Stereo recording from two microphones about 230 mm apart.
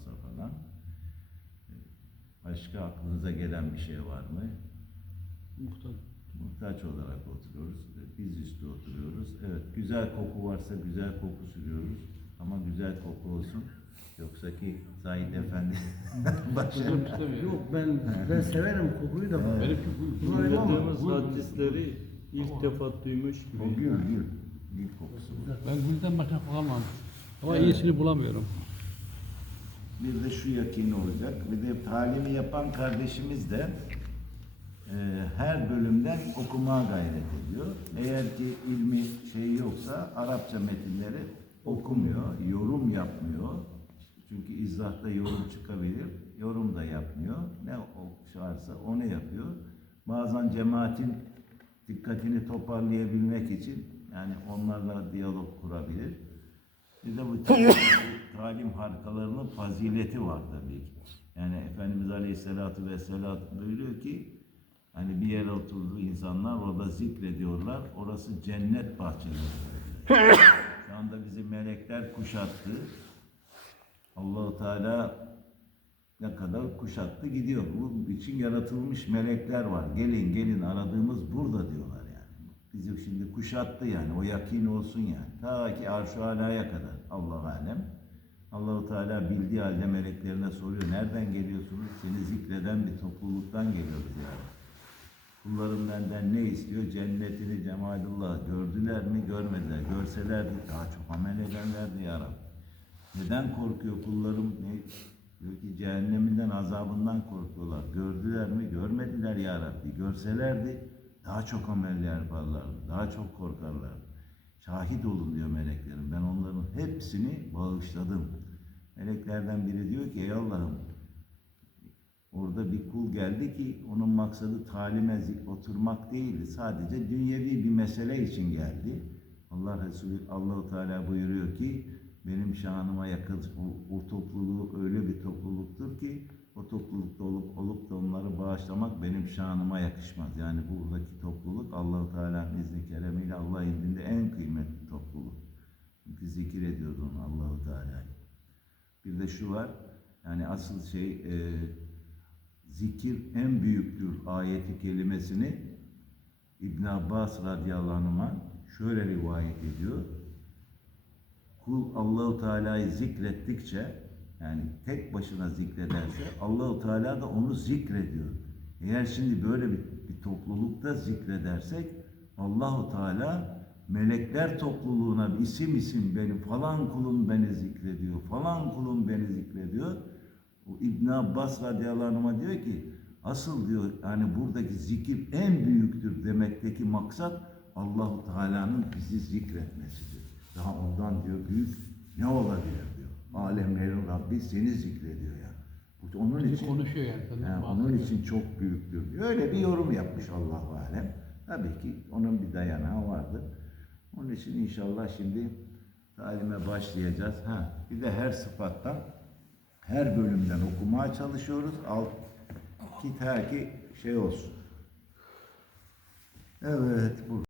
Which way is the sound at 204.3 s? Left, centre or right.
Centre.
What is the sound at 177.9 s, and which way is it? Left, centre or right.
A man's voice, centre.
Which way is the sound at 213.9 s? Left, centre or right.
Centre.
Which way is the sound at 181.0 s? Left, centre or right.
Centre.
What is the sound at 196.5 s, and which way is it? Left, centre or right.
A man's voice, right.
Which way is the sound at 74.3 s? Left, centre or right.
Centre.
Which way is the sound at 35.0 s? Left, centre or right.
Centre.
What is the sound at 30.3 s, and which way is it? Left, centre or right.
A man's voice, centre.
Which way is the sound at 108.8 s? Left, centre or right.
Centre.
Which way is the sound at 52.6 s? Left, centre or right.
Centre.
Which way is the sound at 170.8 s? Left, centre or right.
Centre.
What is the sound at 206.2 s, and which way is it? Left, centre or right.
A man's voice, centre.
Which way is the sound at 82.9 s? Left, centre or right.
Centre.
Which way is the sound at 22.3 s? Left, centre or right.
Centre.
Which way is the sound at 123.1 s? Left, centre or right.
Centre.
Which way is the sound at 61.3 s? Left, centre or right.
Centre.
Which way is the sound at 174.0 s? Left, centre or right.
Centre.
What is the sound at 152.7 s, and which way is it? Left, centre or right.
A man's voice, centre.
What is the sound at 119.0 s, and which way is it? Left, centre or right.
A man's voice, centre.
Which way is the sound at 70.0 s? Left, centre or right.
Right.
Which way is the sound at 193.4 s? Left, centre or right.
Centre.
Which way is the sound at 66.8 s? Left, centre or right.
Centre.